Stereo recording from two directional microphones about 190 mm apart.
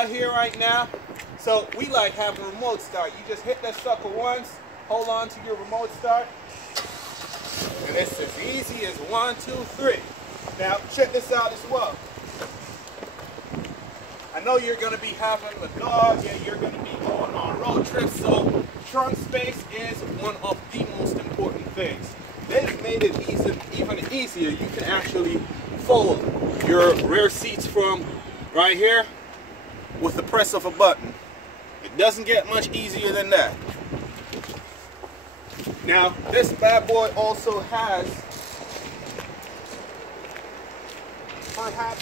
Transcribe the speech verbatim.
here right now. So we like have a remote start. You just hit that sucker once, hold on to your remote start, and it's as easy as one, two, three. Now check this out as well. I know you're going to be having a dog, and you're going to be going on road trips, so trunk space is one of the most important things. They've made it easy, even easier. You can actually fold your rear seats from right here with the press of a button. It doesn't get much easier than that. Now, this bad boy also has perhaps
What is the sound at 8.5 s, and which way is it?
Speech, 15° left (ahead or behind).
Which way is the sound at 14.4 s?
20° left (ahead or behind).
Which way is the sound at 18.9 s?
10° left (ahead or behind).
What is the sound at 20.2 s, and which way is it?
Speech, 10° left (ahead or behind).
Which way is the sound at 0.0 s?
15° left (ahead or behind).